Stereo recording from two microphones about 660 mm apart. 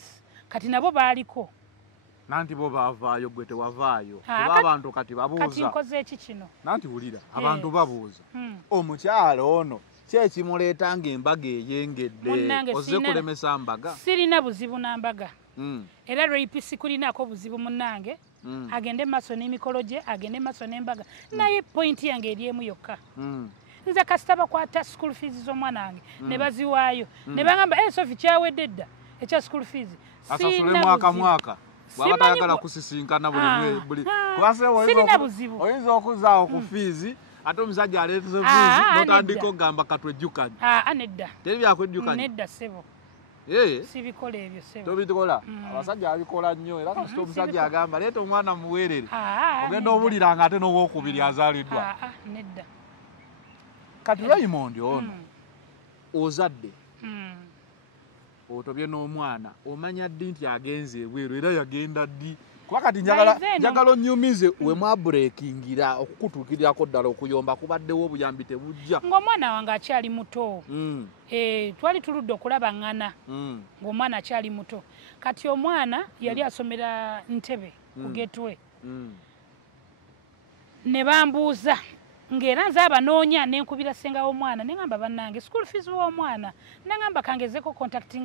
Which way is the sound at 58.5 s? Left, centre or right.
Left.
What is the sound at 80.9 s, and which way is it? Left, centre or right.
Speech, right.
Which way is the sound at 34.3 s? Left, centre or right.
Left.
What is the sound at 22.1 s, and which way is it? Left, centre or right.
Speech, right.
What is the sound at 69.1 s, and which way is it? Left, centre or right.
Speech, right.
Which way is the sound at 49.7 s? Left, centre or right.
Left.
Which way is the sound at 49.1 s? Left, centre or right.
Right.